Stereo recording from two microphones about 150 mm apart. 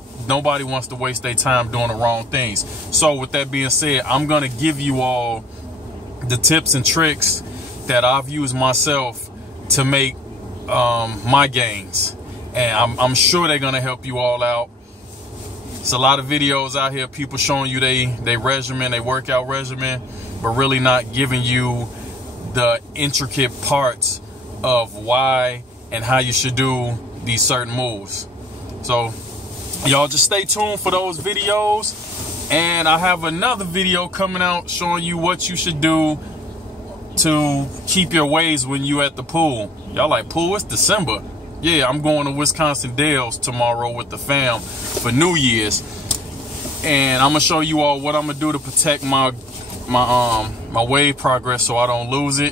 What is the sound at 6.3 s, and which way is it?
Speech, 15° right (ahead or behind).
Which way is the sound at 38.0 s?
15° right (ahead or behind).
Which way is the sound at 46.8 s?
10° right (ahead or behind).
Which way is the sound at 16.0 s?
10° right (ahead or behind).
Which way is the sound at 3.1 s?
5° right (ahead or behind).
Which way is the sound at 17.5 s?
15° right (ahead or behind).